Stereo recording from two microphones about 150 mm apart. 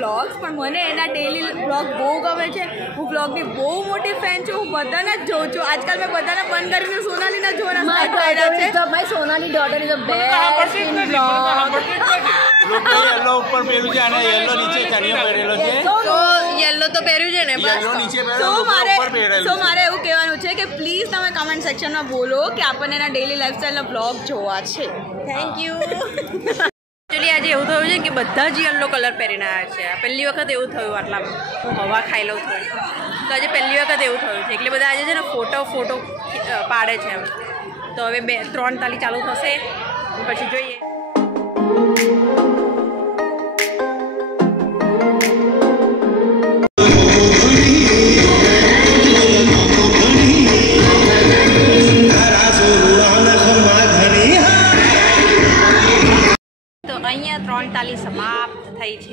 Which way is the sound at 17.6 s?
25° left (ahead or behind).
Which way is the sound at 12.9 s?
30° left (ahead or behind).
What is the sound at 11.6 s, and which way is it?
Speech, 30° right (ahead or behind).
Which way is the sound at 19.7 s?
10° right (ahead or behind).